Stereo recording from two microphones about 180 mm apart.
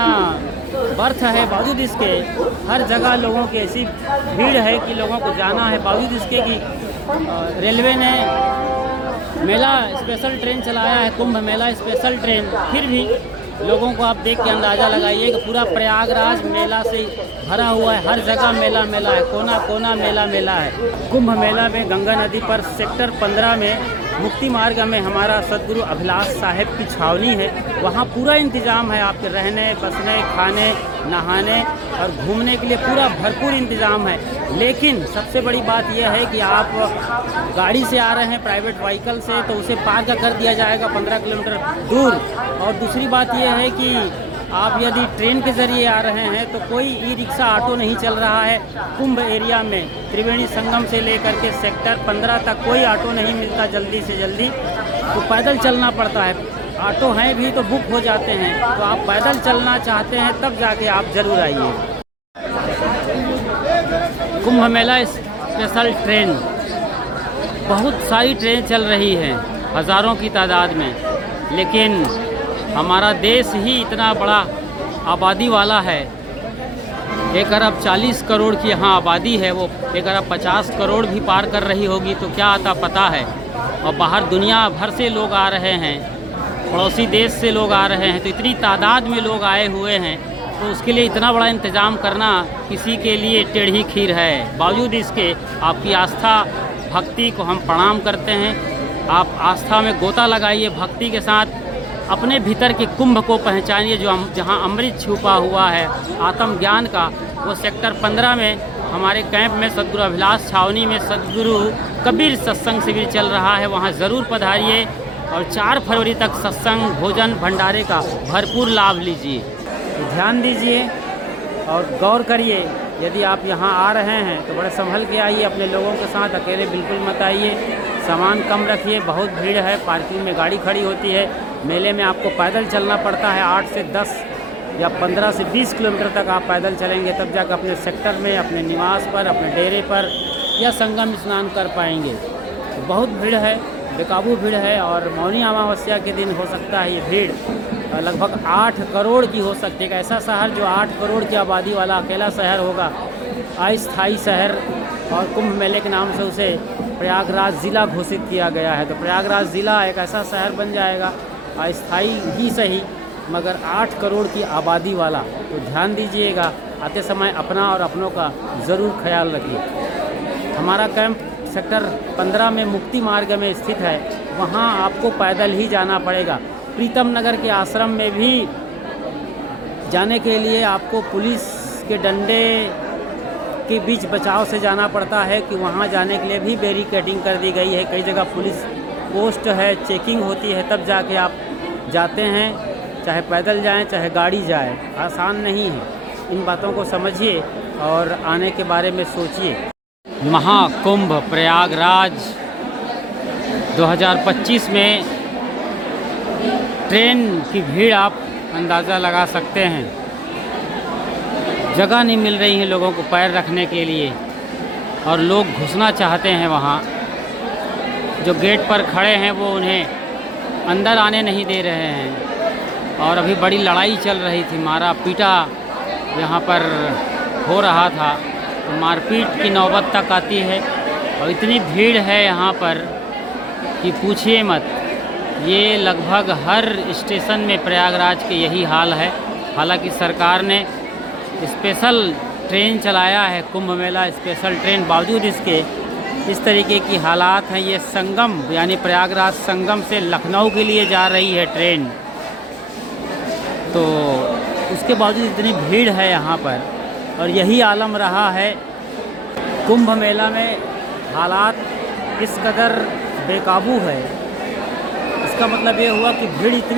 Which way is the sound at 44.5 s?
20° right (ahead or behind).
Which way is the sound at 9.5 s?
25° right (ahead or behind).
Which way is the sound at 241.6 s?
5° right (ahead or behind).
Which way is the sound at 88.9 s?
5° right (ahead or behind).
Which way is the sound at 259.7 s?
15° right (ahead or behind).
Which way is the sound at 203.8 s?
Centre (ahead or behind).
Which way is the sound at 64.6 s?
5° right (ahead or behind).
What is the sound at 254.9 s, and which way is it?
Speech, 10° right (ahead or behind).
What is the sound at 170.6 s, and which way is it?
Speech, 15° right (ahead or behind).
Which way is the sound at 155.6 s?
15° right (ahead or behind).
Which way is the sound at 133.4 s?
15° right (ahead or behind).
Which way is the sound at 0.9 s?
20° right (ahead or behind).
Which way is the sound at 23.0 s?
15° right (ahead or behind).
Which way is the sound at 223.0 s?
5° right (ahead or behind).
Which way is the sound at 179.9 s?
15° right (ahead or behind).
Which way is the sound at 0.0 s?
20° right (ahead or behind).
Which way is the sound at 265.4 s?
15° right (ahead or behind).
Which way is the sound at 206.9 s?
5° right (ahead or behind).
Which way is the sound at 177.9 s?
15° right (ahead or behind).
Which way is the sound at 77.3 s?
5° right (ahead or behind).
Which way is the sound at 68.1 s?
10° right (ahead or behind).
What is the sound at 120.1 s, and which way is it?
Speech, 15° right (ahead or behind).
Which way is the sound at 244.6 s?
10° right (ahead or behind).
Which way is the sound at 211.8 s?
10° right (ahead or behind).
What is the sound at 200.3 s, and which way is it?
Speech, centre (ahead or behind).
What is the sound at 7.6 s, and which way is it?
Speech, 20° right (ahead or behind).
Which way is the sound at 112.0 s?
5° right (ahead or behind).